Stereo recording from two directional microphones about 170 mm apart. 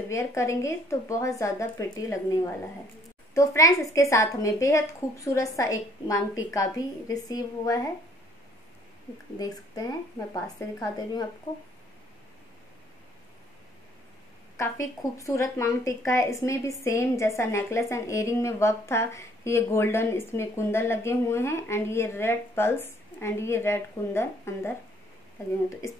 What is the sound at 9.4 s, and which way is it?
A woman's voice, 20° left (ahead or behind).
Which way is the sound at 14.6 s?
20° left (ahead or behind).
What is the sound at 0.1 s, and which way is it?
A woman's voice, 15° left (ahead or behind).